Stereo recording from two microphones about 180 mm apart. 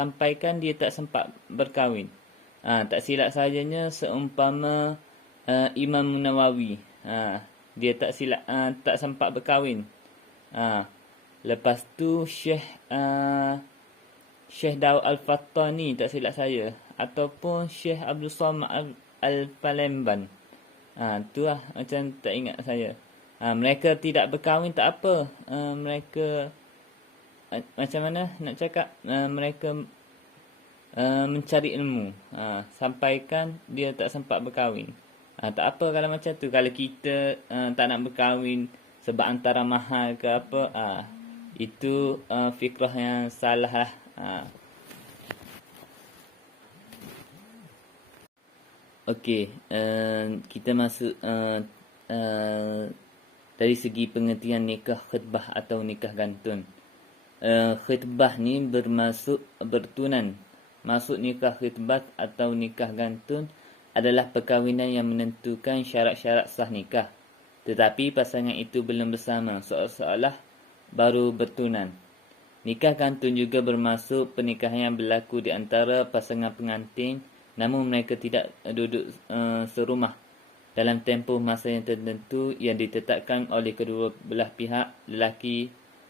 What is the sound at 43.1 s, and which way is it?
Speech, 40° left (ahead or behind).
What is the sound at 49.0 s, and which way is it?
Speech, 40° left (ahead or behind).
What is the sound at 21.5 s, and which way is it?
Speech, 35° left (ahead or behind).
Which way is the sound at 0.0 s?
40° left (ahead or behind).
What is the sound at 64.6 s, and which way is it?
Speech, 35° left (ahead or behind).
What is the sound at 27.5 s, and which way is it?
Speech, 35° left (ahead or behind).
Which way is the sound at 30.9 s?
40° left (ahead or behind).